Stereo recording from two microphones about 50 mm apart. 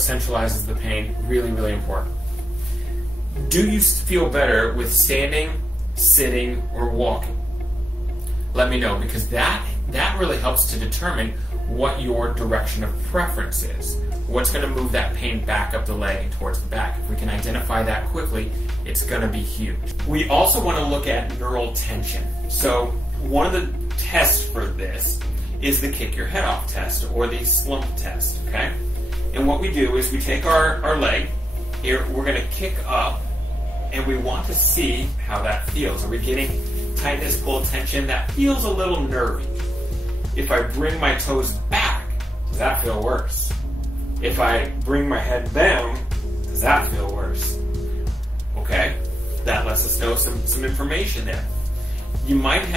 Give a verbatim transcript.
centralizes the pain. Really, really important. Do you feel better with standing, sitting, or walking? Let me know, because that, that really helps to determine what your direction of preference is. What's going to move that pain back up the leg and towards the back. If we can identify that quickly, it's going to be huge. We also want to look at neural tension. So one of the tests for this is the kick your head off test, or the slump test, okay? And what we do is we take our, our leg, here we're going to kick up, and we want to see how that feels. Are we getting tightness, pull, tension? That feels a little nervy. If I bring my toes back, does that feel worse? If I bring my head down, does that feel worse? Okay, that lets us know some, some information there. You might have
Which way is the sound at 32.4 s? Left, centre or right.
Right.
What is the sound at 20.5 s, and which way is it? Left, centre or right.
Speech, right.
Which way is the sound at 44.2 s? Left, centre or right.
Centre.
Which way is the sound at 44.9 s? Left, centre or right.
Centre.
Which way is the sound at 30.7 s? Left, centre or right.
Centre.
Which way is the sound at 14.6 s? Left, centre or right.
Centre.